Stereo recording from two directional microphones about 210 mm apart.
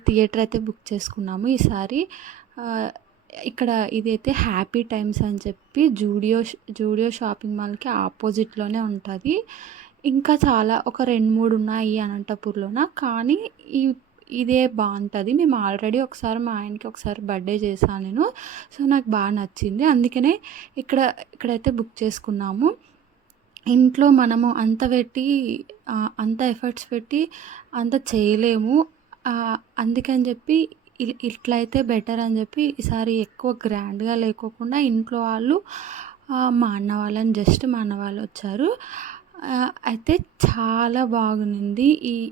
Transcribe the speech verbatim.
Theatre అయితే book చేసుకున్నాము ఈసారి. ఇక్కడ ఇదైతే హ్యాపీ టైమ్స్ అని చెప్పి జూడియో జూడియో షాపింగ్ మాల్కి ఆపోజిట్లోనే ఉంటుంది. ఇంకా చాలా ఒక రెండు మూడు ఉన్నాయి అనంతపూర్లోన, కానీ ఈ ఇదే బాగుంటుంది. మేము ఆల్రెడీ ఒకసారి మా ఆయనకి ఒకసారి బర్త్డే చేశాను నేను, సో నాకు బాగా నచ్చింది, అందుకనే ఇక్కడ ఇక్కడైతే బుక్ చేసుకున్నాము. ఇంట్లో మనము అంత పెట్టి అంత ఎఫర్ట్స్ పెట్టి అంత చేయలేము, అందుకని చెప్పి ఇట్లయితే బెటర్ అని చెప్పి ఈసారి ఎక్కువ గ్రాండ్గా లేకోకుండా ఇంట్లో వాళ్ళు మా అన్న వాళ్ళని జస్ట్ మా అన్న వాళ్ళు వచ్చారు. అయితే చాలా బాగుంది. ఈ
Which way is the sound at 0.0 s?
40° right (ahead or behind).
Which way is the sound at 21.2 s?
40° right (ahead or behind).